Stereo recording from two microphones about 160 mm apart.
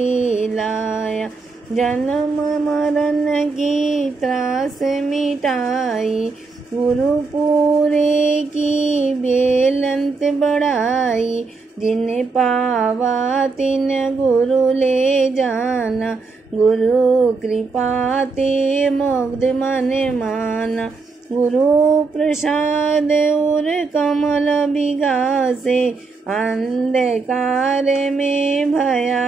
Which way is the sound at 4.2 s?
Centre (ahead or behind).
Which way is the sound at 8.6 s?
45° left (ahead or behind).